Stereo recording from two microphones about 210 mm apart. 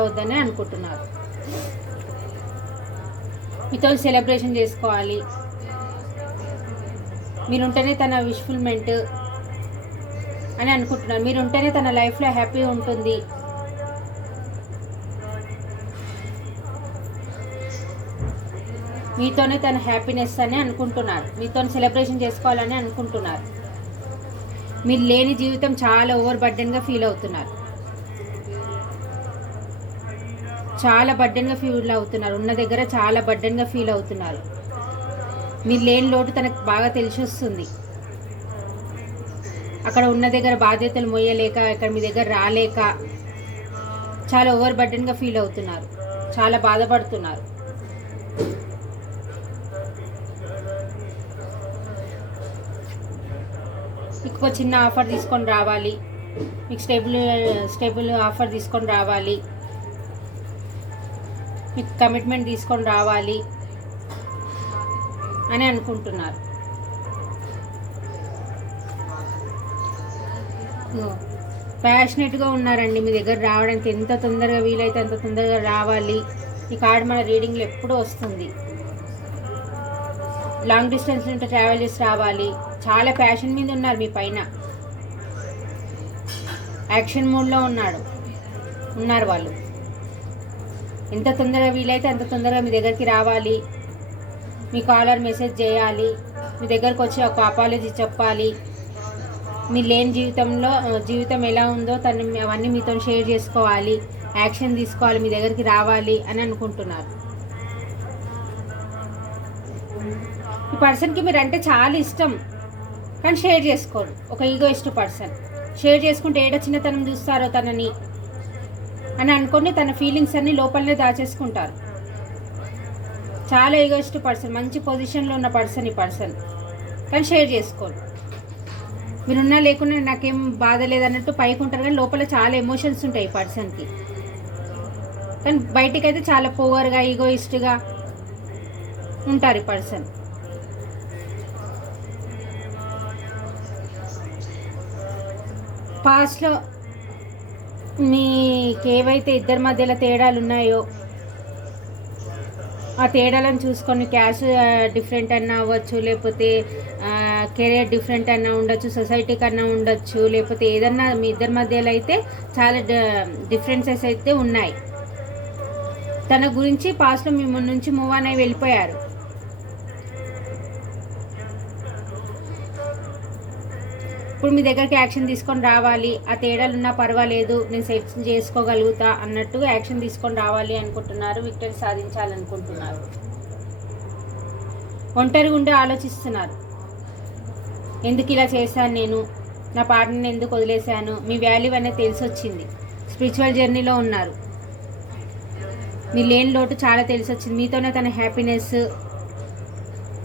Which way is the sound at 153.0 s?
40° right (ahead or behind).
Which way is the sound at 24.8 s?
40° right (ahead or behind).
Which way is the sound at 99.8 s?
35° right (ahead or behind).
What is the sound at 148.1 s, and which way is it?
Speech, 40° right (ahead or behind).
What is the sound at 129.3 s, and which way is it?
Speech, 40° right (ahead or behind).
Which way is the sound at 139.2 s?
40° right (ahead or behind).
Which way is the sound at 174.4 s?
40° right (ahead or behind).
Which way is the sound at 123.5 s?
35° right (ahead or behind).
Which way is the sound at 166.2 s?
45° right (ahead or behind).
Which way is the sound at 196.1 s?
45° right (ahead or behind).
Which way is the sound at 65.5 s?
35° right (ahead or behind).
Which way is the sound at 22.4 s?
35° right (ahead or behind).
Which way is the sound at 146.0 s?
45° right (ahead or behind).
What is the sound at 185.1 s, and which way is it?
A woman's voice, 35° right (ahead or behind).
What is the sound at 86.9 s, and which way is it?
A woman's voice, 35° right (ahead or behind).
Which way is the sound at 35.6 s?
45° right (ahead or behind).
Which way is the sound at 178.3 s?
40° right (ahead or behind).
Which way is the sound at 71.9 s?
40° right (ahead or behind).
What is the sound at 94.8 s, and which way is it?
A woman's voice, 35° right (ahead or behind).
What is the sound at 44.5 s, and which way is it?
A woman's voice, 40° right (ahead or behind).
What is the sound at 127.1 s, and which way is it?
A woman's voice, 35° right (ahead or behind).